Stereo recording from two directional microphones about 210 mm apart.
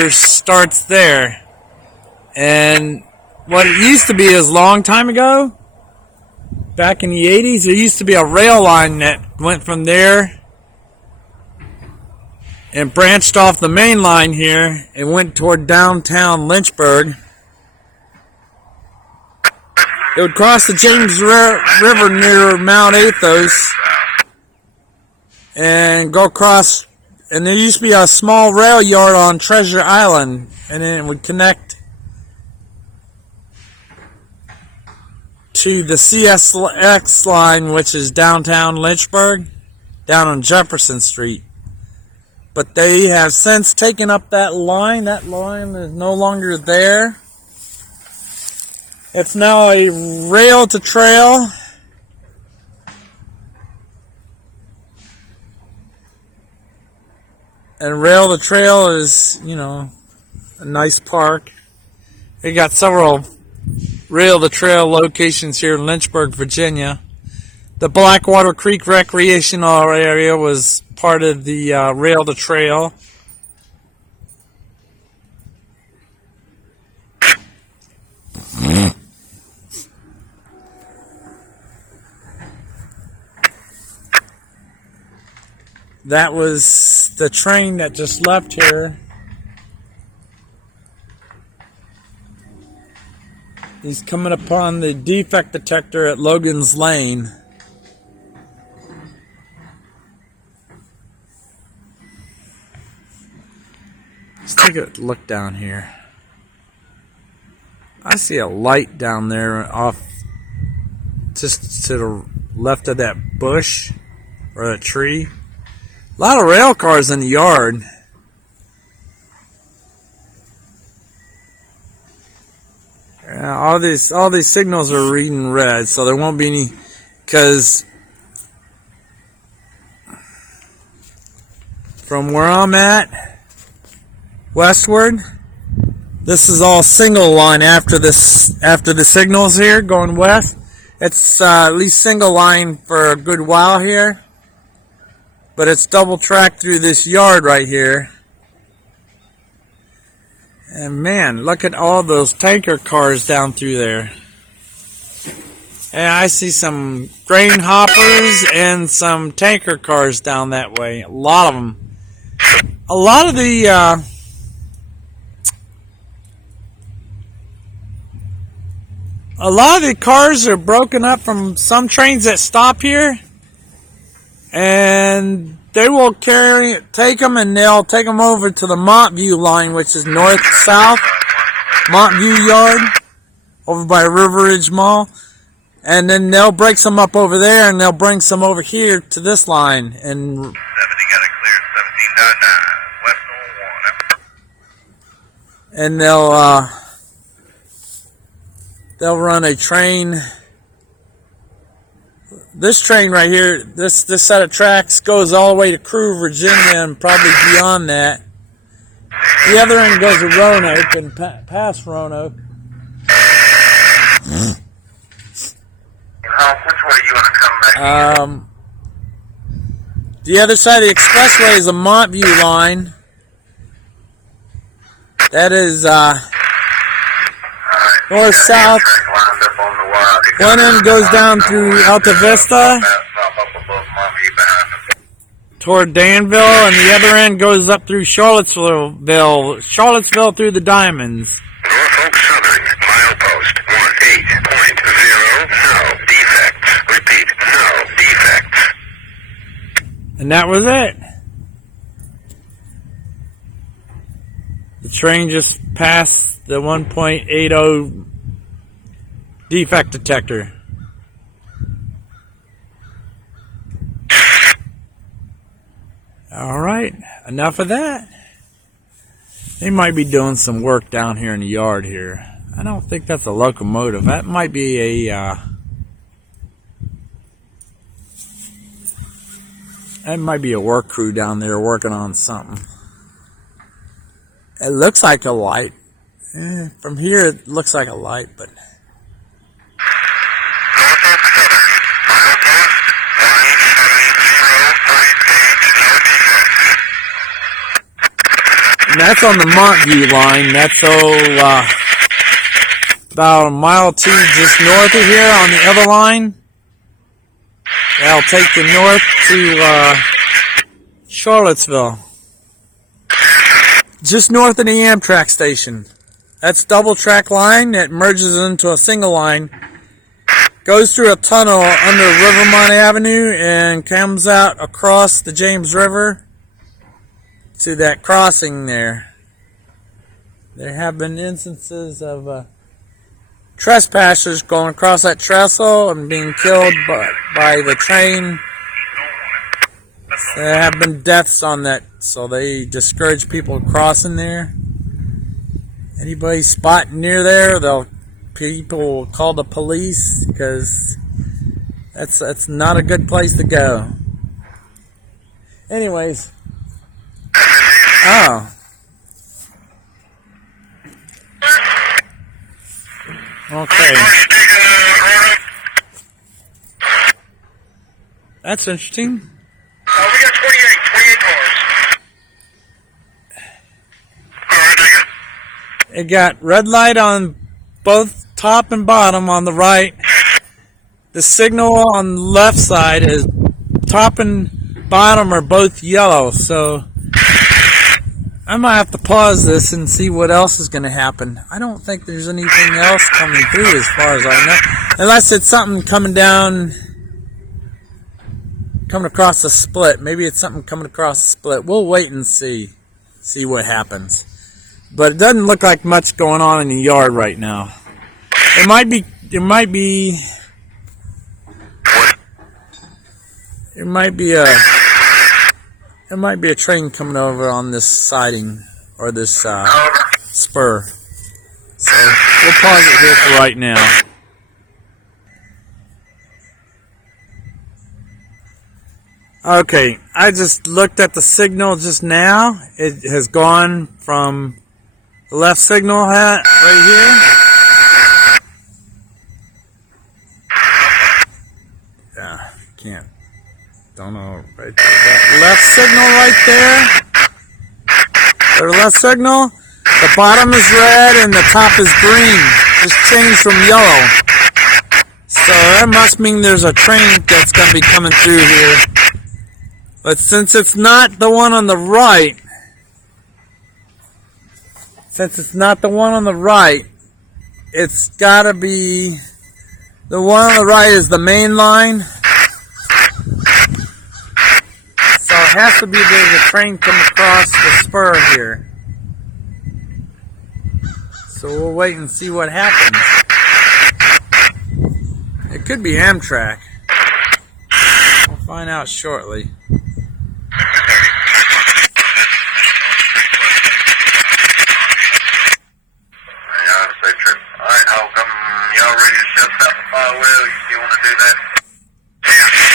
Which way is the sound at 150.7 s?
15° left (ahead or behind).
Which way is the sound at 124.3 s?
10° left (ahead or behind).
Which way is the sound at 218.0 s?
20° left (ahead or behind).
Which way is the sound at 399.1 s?
10° left (ahead or behind).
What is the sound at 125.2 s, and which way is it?
Speech, 15° left (ahead or behind).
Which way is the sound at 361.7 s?
55° right (ahead or behind).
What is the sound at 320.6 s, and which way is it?
Speech, 10° left (ahead or behind).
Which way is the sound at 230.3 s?
20° left (ahead or behind).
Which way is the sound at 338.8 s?
45° right (ahead or behind).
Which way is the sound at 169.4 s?
Centre (ahead or behind).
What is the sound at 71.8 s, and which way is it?
Speech, centre (ahead or behind).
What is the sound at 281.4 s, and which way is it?
Speech, 10° left (ahead or behind).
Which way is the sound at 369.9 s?
50° right (ahead or behind).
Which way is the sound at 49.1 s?
25° left (ahead or behind).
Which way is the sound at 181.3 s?
45° right (ahead or behind).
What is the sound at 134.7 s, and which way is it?
Speech, 20° left (ahead or behind).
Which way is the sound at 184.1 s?
5° left (ahead or behind).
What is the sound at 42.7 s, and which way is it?
Speech, 25° left (ahead or behind).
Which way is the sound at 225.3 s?
20° left (ahead or behind).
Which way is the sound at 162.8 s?
Centre (ahead or behind).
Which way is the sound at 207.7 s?
20° left (ahead or behind).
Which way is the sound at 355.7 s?
20° left (ahead or behind).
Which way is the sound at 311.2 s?
5° left (ahead or behind).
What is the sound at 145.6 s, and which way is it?
Speech, 15° left (ahead or behind).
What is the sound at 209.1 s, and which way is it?
Crow, 50° right (ahead or behind).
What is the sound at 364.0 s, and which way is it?
Honk, 70° right (ahead or behind).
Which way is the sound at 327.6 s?
10° left (ahead or behind).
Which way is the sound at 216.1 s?
45° right (ahead or behind).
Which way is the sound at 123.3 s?
15° right (ahead or behind).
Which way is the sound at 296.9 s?
45° right (ahead or behind).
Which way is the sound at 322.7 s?
10° left (ahead or behind).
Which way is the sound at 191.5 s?
50° right (ahead or behind).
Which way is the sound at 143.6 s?
15° left (ahead or behind).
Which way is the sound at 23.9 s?
50° right (ahead or behind).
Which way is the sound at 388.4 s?
Centre (ahead or behind).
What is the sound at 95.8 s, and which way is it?
Speech, 30° left (ahead or behind).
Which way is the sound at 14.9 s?
20° left (ahead or behind).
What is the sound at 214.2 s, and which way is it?
Dog, 15° left (ahead or behind).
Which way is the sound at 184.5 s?
20° left (ahead or behind).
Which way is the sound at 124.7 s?
10° right (ahead or behind).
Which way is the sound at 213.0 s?
45° right (ahead or behind).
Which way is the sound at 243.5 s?
65° right (ahead or behind).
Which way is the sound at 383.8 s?
Centre (ahead or behind).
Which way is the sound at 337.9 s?
20° left (ahead or behind).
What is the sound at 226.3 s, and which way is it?
Radio, 45° right (ahead or behind).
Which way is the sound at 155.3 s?
45° left (ahead or behind).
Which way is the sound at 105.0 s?
15° left (ahead or behind).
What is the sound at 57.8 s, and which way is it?
Speech, 20° left (ahead or behind).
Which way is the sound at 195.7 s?
20° left (ahead or behind).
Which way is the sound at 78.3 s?
10° left (ahead or behind).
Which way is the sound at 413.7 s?
15° left (ahead or behind).